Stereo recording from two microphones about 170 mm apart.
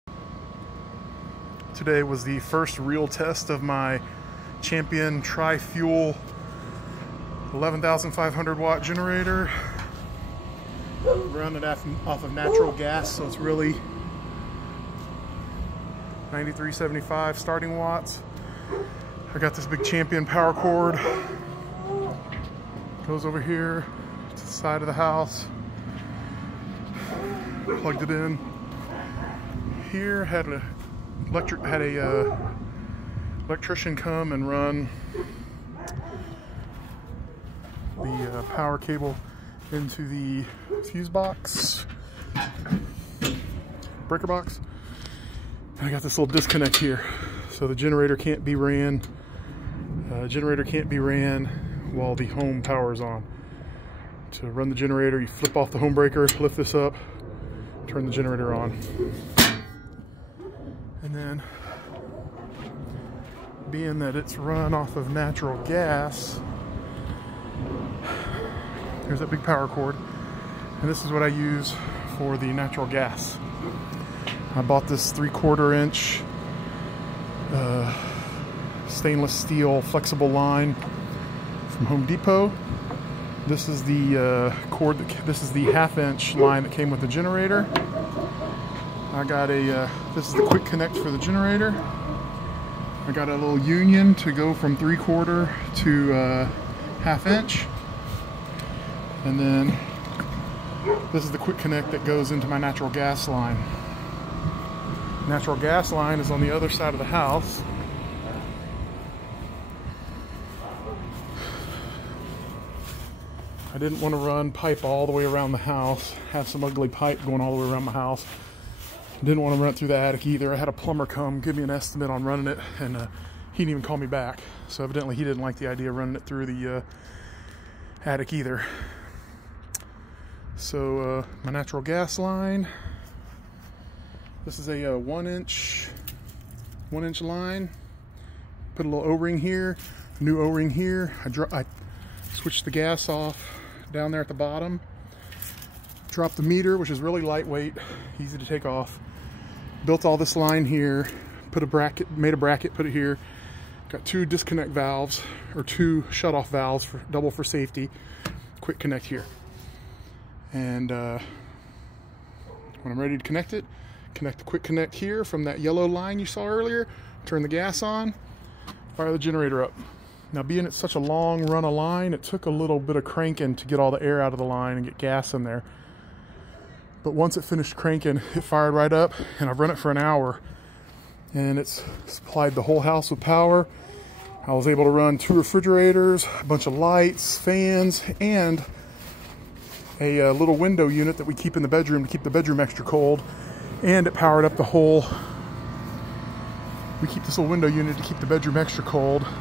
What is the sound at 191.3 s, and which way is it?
Speech, 15° left (ahead or behind).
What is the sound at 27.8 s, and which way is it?
Speech, 5° right (ahead or behind).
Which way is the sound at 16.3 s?
10° left (ahead or behind).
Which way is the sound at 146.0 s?
20° left (ahead or behind).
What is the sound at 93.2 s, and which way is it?
Speech, 5° right (ahead or behind).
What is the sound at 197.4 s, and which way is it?
Speech, centre (ahead or behind).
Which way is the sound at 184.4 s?
45° left (ahead or behind).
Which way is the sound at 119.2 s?
45° left (ahead or behind).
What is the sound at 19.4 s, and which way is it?
Speech, centre (ahead or behind).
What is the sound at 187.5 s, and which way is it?
Speech, 55° left (ahead or behind).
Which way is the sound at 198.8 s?
Centre (ahead or behind).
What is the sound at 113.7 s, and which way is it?
Speech, 30° left (ahead or behind).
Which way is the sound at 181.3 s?
25° left (ahead or behind).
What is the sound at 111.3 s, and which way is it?
Gasp, 25° left (ahead or behind).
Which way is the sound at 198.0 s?
25° left (ahead or behind).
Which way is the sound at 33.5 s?
5° left (ahead or behind).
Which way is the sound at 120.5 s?
25° left (ahead or behind).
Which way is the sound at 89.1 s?
15° left (ahead or behind).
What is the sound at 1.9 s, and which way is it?
Speech, 5° left (ahead or behind).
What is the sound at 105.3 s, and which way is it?
Speech, 10° left (ahead or behind).